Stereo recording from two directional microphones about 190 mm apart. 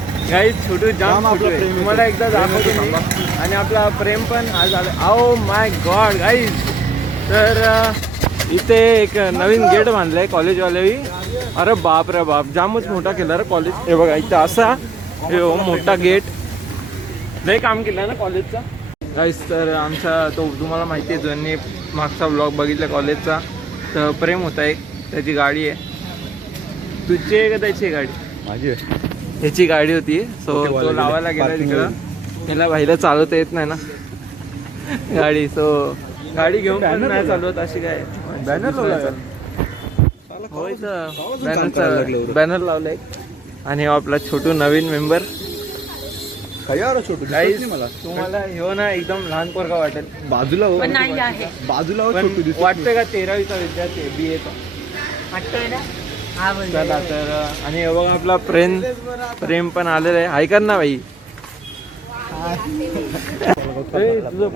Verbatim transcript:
Guys छोटू जाम आपलं तुम्हाला एकदा दाखवतो आणि आपला प्रेम पण आज आला. Oh my God guys. तर इथे एक नवीन गेट बांधलाय कॉलेजवाल्याही. अरे बाप रे बाप जामच मोठा केला रे कॉलेज. हे बघा इथं असा हे मोठा गेट लय काम केलं ना कॉलेजचा गाईज. तर आमचा तो तुम्हाला माहिती आहे ज्यांनी मागचा ब्लॉग बघितला कॉलेजचा तर प्रेम होता एक त्याची गाडी आहे. तुझी आहे का त्याची गाडी? माझी आहे. ह्याची गाडी होती सो तो लावायला गेला तिकडं. त्याला बाहेर चालवता येत नाही ना गाडी. सो गाडी घेऊन नाही चालवत अशी काय बॅनर होय तर बॅनर लावलाय. आणि आपला छोटू नवीन मेंबर. छोटू मला तुम्हाला हे ना एकदम लहान पोरगा वाटेल. बाजूला बाजूला वाटतंय का तेरावीचा विद्यार्थी बी एचा वाटतोय ना. चला तर आणि बघा आपला प्रेम प्रेम पण आलेला आहे. ऐका ना भाई तुझं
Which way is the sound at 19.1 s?
20° left (ahead or behind).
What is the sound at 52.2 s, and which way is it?
Speech, 5° right (ahead or behind).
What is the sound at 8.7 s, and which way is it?
Speech, 5° right (ahead or behind).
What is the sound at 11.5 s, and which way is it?
Speech, 20° right (ahead or behind).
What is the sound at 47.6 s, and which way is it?
Speech, 55° right (ahead or behind).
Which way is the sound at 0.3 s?
10° left (ahead or behind).